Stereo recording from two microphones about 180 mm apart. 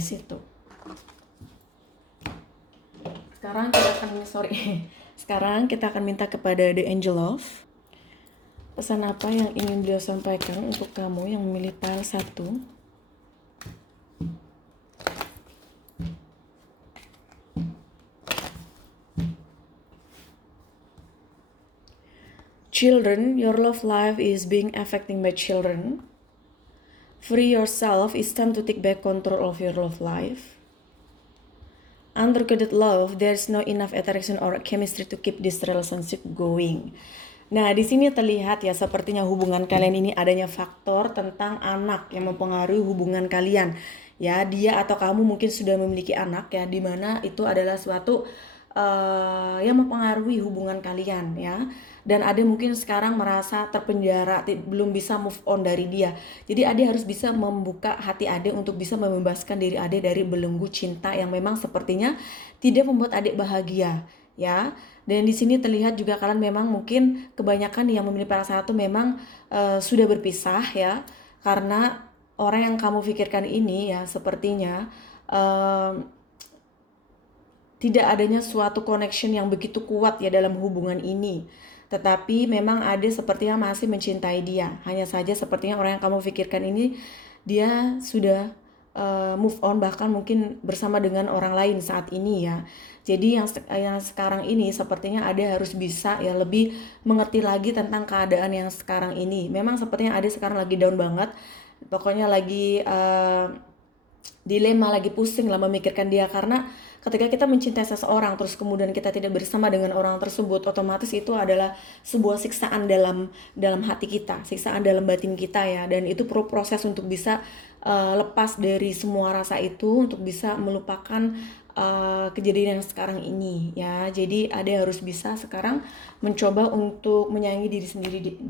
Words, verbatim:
situ. Sekarang kita akan sorry. Sekarang kita akan minta kepada The Angel Love. Pesan apa yang ingin beliau sampaikan untuk kamu yang memilih pile satu? Children, your love life is being affected by children. Free yourself, it's time to take back control of your love life. Unrequited love, there's no enough attraction or chemistry to keep this relationship going. Nah, di sini terlihat ya sepertinya hubungan kalian ini adanya faktor tentang anak yang mempengaruhi hubungan kalian. Ya, dia atau kamu mungkin sudah memiliki anak ya, di mana itu adalah suatu uh, yang mempengaruhi hubungan kalian ya. Dan Ade mungkin sekarang merasa terpenjara, belum bisa move on dari dia. Jadi Ade harus bisa membuka hati Ade untuk bisa membebaskan diri Ade dari belenggu cinta yang memang sepertinya tidak membuat Ade bahagia, ya. Dan di sini terlihat juga kalian memang mungkin kebanyakan yang memilih para satu memang uh, sudah berpisah ya, karena orang yang kamu pikirkan ini ya sepertinya uh, tidak adanya suatu connection yang begitu kuat ya dalam hubungan ini. Tetapi memang Ade sepertinya masih mencintai dia. Hanya saja sepertinya orang yang kamu pikirkan ini dia sudah uh, move on, bahkan mungkin bersama dengan orang lain saat ini ya. Jadi yang yang sekarang ini sepertinya Ade harus bisa ya lebih mengerti lagi tentang keadaan yang sekarang ini. Memang sepertinya Ade sekarang lagi down banget. Pokoknya lagi uh, dilema, lagi pusing lah memikirkan dia, karena ketika kita mencintai seseorang terus kemudian kita tidak bersama dengan orang tersebut, otomatis itu adalah sebuah siksaan dalam dalam hati kita, siksaan dalam batin kita ya, dan itu perlu proses untuk bisa uh, lepas dari semua rasa itu, untuk bisa melupakan uh, kejadian yang sekarang ini ya. Jadi Ade harus bisa sekarang mencoba untuk menyayangi diri sendiri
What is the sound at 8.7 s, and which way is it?
Speech, 45° left (ahead or behind).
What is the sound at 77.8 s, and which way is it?
A woman's voice, 50° left (ahead or behind).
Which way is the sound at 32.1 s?
45° left (ahead or behind).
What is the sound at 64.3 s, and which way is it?
A woman's voice, 55° left (ahead or behind).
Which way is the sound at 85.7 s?
55° left (ahead or behind).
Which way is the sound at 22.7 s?
45° left (ahead or behind).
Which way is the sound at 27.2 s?
45° left (ahead or behind).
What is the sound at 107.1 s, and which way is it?
A woman's voice, 55° left (ahead or behind).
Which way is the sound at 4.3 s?
50° left (ahead or behind).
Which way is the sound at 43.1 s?
50° left (ahead or behind).